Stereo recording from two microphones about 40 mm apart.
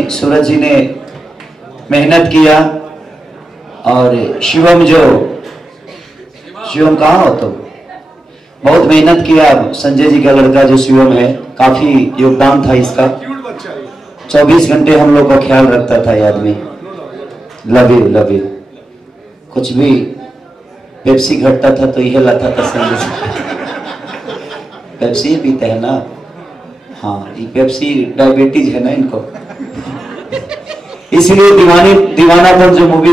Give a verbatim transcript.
सूरज जी ने मेहनत किया और शिवम जो शिवम कहाँ हो तुम, बहुत मेहनत किया। संजय जी का लड़का जो शिवम है, काफी योगदान था इसका। चौबीस घंटे हम लोग का ख्याल रखता था ये आदमी। Love you love you. कुछ भी पेप्सी घटता था तो यह लाता था संजय जी। पेप्सी पीते हैं ना, हाँ ये पेप्सी डायबिटीज है ना इनको, इसीलिए दीवानी दीवानापन जो मूवी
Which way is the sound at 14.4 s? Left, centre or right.
Centre.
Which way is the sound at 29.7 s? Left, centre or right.
Centre.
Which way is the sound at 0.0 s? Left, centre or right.
Centre.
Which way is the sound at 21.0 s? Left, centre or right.
Centre.